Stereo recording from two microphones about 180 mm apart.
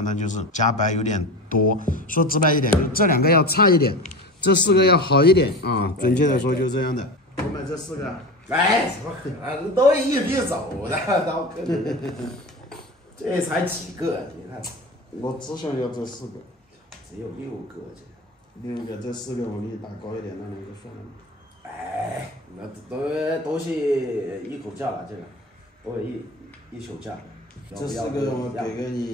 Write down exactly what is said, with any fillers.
那就是加白有点多。说直白一点，就这两个要差一点，这四个要好一点啊。准确的说就这样的。我买这四个，哎，怎么可能？都一批走的，都可能。这才几个？你看，我只想要这四个，只有六个这。六个，这四个我给你打高一点，那两个算了。哎，那都都是一口价了，这个都是一一手价。这四个我给个你。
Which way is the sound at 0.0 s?
45° left (ahead or behind).